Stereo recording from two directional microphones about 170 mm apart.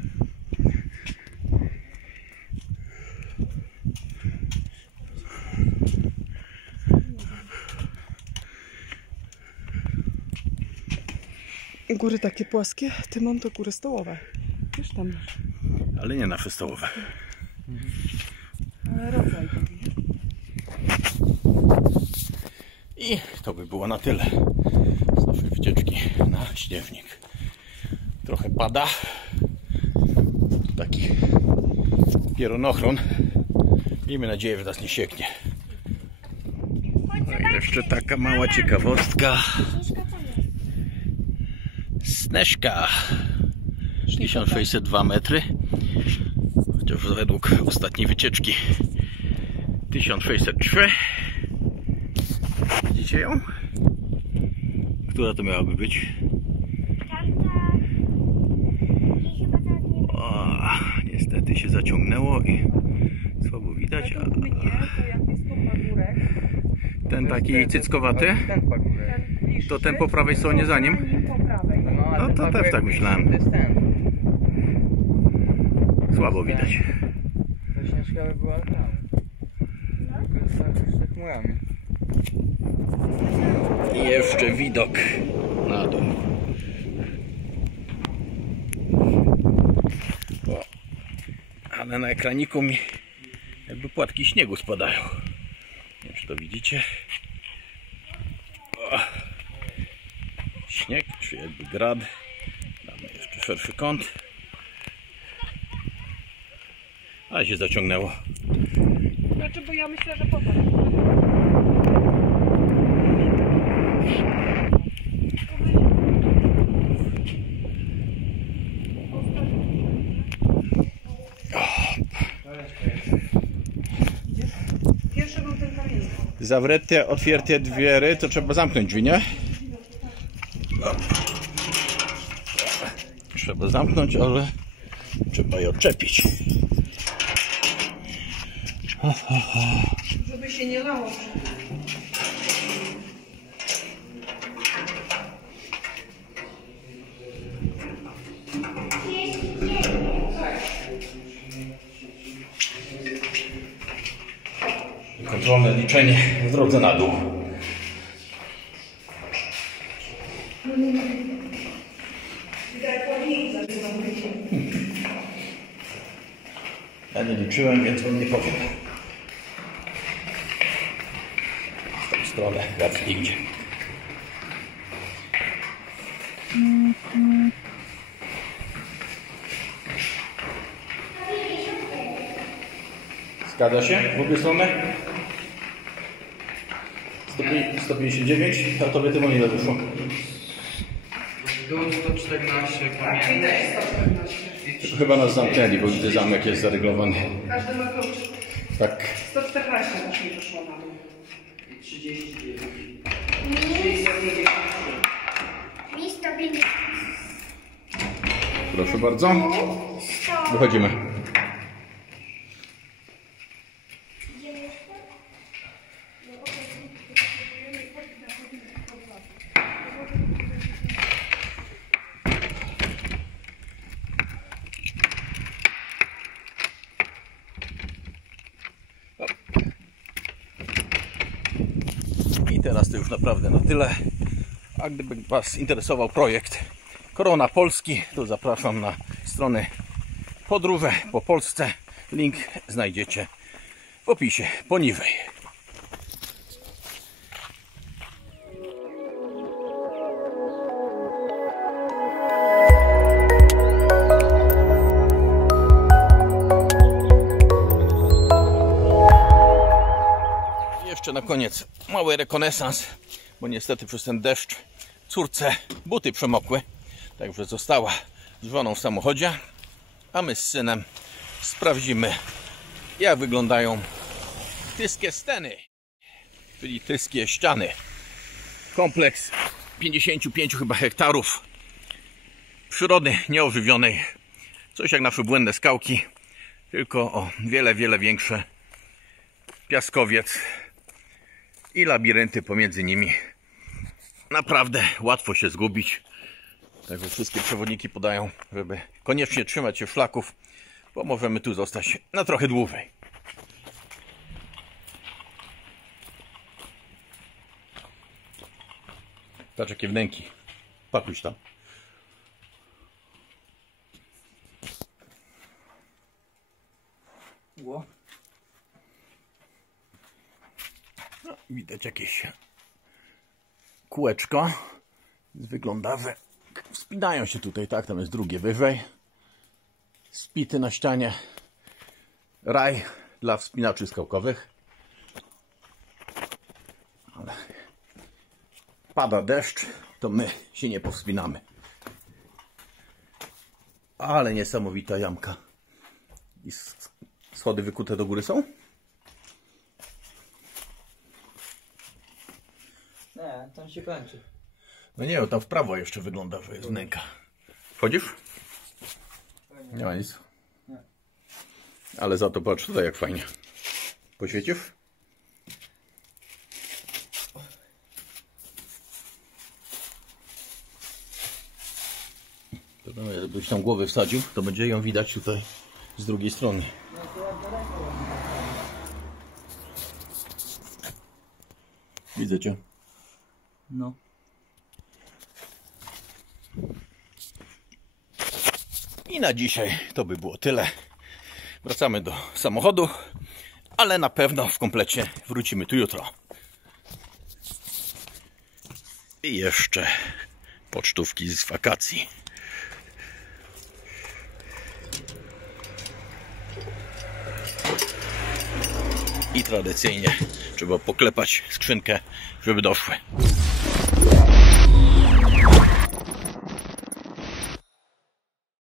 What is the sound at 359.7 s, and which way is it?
Speech, 25° left (ahead or behind).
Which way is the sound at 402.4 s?
10° right (ahead or behind).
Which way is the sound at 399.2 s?
10° right (ahead or behind).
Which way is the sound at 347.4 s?
15° right (ahead or behind).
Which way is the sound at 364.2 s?
15° right (ahead or behind).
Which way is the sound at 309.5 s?
10° right (ahead or behind).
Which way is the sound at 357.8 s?
10° left (ahead or behind).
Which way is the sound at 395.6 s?
5° left (ahead or behind).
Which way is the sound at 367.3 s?
70° right (ahead or behind).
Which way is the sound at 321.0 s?
15° right (ahead or behind).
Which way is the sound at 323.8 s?
15° right (ahead or behind).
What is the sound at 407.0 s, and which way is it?
Keys jangling, 70° right (ahead or behind).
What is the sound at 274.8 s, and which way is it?
Speech, centre (ahead or behind).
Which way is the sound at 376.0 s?
40° right (ahead or behind).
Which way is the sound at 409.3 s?
10° right (ahead or behind).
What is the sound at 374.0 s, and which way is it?
Speech, 15° right (ahead or behind).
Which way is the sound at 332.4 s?
20° right (ahead or behind).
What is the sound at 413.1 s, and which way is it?
Music, centre (ahead or behind).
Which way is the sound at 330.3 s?
25° right (ahead or behind).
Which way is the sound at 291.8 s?
10° right (ahead or behind).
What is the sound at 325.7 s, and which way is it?
Speech, 20° right (ahead or behind).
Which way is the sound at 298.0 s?
10° right (ahead or behind).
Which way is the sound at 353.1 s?
35° right (ahead or behind).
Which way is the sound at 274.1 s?
45° right (ahead or behind).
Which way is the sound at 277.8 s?
80° right.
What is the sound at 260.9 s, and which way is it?
Speech, 5° left (ahead or behind).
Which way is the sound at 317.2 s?
5° right (ahead or behind).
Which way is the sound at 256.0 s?
Centre (ahead or behind).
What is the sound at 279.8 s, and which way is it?
Speech, 20° right (ahead or behind).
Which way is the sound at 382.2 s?
50° right (ahead or behind).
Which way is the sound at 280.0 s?
5° right (ahead or behind).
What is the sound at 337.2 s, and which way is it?
Dog, 20° right (ahead or behind).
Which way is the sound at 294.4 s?
5° right (ahead or behind).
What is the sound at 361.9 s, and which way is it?
Speech, 15° left (ahead or behind).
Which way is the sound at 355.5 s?
Centre (ahead or behind).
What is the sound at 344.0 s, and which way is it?
Speech, 15° right (ahead or behind).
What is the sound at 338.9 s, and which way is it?
Speech, 20° right (ahead or behind).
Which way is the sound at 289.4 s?
10° right (ahead or behind).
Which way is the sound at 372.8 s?
25° right (ahead or behind).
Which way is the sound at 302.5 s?
5° left (ahead or behind).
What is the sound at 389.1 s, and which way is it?
Speech, 10° right (ahead or behind).